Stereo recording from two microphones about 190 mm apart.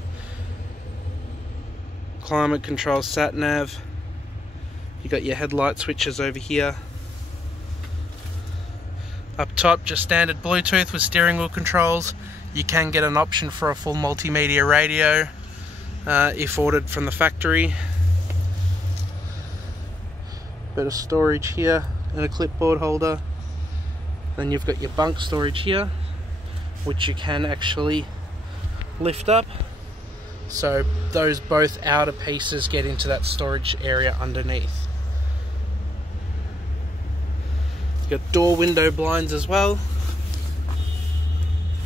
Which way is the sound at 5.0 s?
5° right (ahead or behind).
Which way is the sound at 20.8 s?
15° right (ahead or behind).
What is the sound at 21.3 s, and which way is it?
Speech, 15° right (ahead or behind).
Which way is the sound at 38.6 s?
20° right (ahead or behind).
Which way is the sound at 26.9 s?
25° right (ahead or behind).